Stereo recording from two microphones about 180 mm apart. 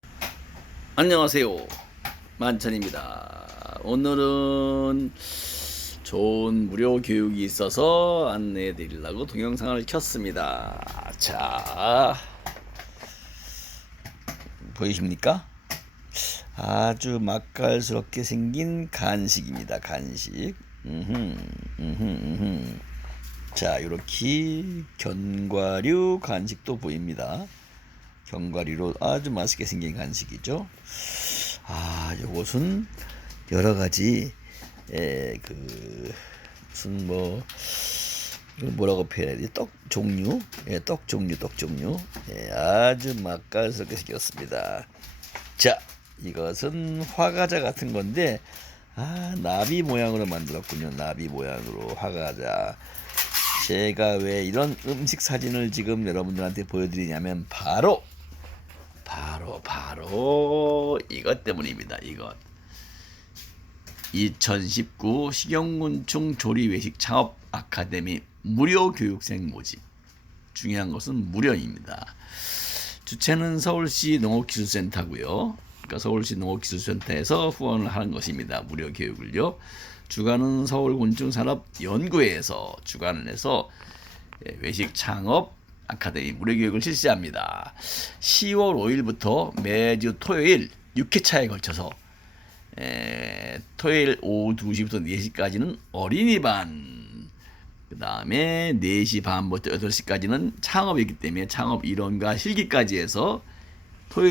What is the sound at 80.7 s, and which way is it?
Speech, centre (ahead or behind).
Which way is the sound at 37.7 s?
20° right (ahead or behind).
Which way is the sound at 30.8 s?
15° right (ahead or behind).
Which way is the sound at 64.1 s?
5° right (ahead or behind).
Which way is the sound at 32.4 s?
15° right (ahead or behind).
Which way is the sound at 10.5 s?
15° right (ahead or behind).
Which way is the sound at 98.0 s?
Centre (ahead or behind).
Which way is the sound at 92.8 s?
5° right (ahead or behind).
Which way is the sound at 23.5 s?
15° right (ahead or behind).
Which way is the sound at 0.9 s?
Centre (ahead or behind).